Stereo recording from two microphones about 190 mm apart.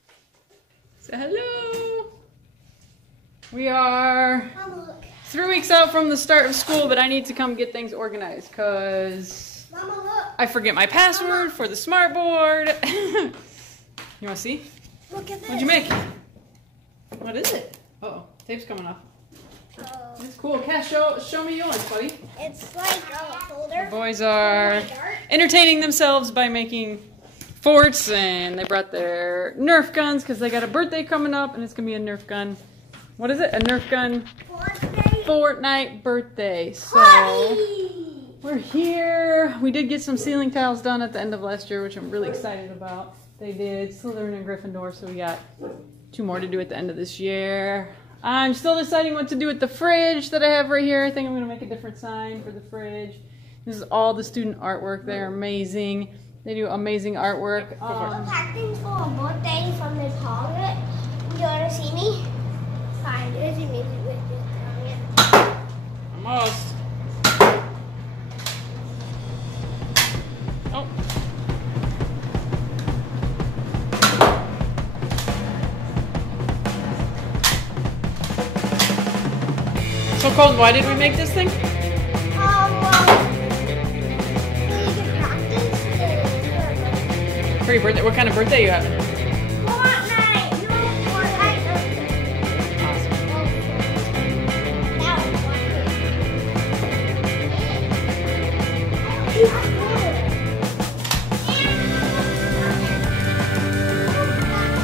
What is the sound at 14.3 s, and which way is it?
Speech, 20° right (ahead or behind).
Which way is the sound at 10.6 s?
15° right (ahead or behind).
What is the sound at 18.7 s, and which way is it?
Speech, 40° right (ahead or behind).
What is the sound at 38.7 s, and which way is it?
A woman's voice, 15° right (ahead or behind).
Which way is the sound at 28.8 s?
Centre (ahead or behind).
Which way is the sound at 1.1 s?
45° right (ahead or behind).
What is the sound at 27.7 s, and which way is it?
Speech, 30° right (ahead or behind).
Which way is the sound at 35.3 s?
5° right (ahead or behind).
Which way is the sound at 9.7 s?
45° right (ahead or behind).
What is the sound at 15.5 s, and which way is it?
Speech, 45° right (ahead or behind).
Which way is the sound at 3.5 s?
15° right (ahead or behind).